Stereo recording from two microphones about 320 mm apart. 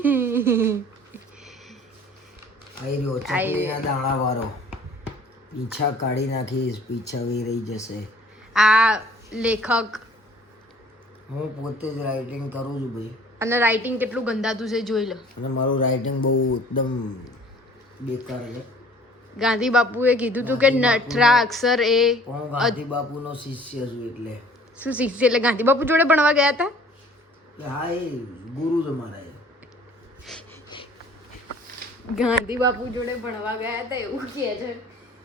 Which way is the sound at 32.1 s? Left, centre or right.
Centre.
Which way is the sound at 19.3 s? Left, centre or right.
Centre.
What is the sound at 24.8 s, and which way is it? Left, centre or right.
A man's voice, centre.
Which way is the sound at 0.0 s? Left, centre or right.
Centre.